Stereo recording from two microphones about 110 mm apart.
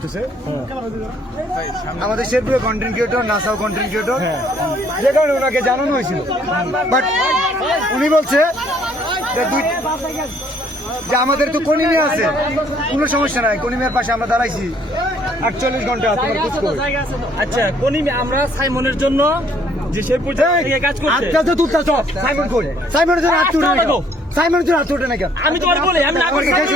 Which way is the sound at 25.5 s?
20° right (ahead or behind).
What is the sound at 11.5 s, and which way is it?
A man's voice, 20° right (ahead or behind).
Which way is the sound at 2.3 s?
15° right (ahead or behind).